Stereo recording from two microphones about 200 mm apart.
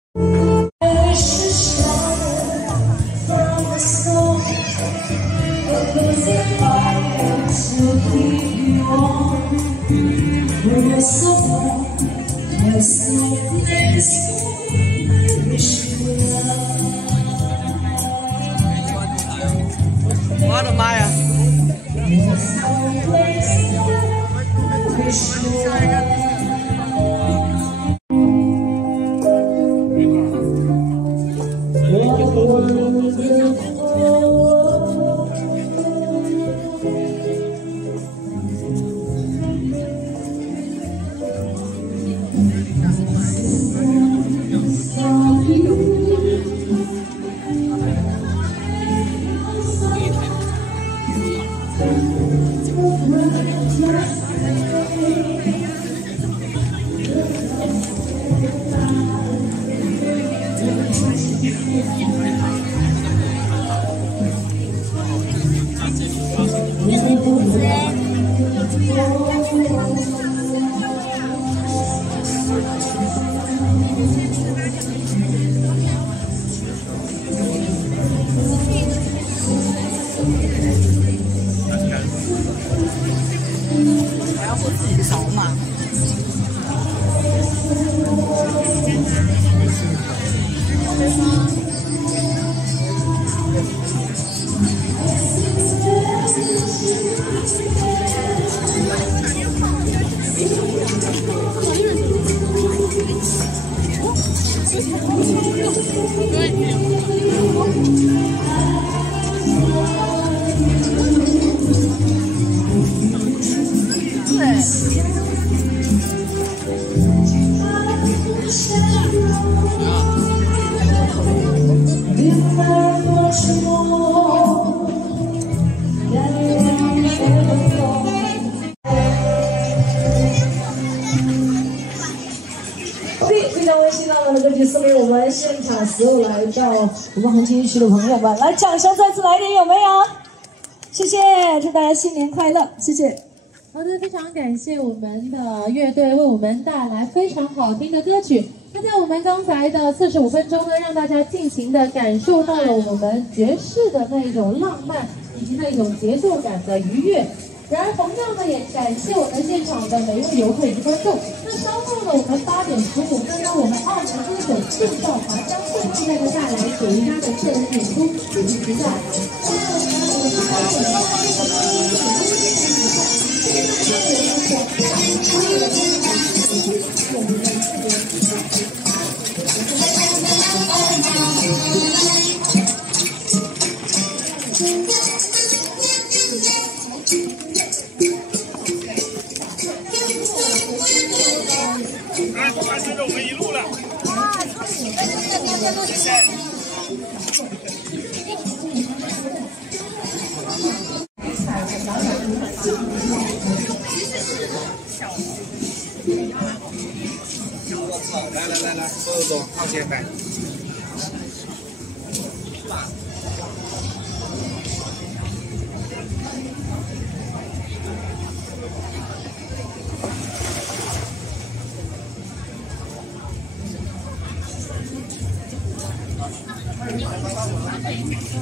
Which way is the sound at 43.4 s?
15° right (ahead or behind).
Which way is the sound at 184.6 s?
50° right (ahead or behind).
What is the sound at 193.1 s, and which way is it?
Music, centre (ahead or behind).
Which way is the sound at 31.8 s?
55° right (ahead or behind).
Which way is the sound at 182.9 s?
30° right (ahead or behind).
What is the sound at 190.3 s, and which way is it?
Music, 50° right (ahead or behind).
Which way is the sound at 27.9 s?
45° right (ahead or behind).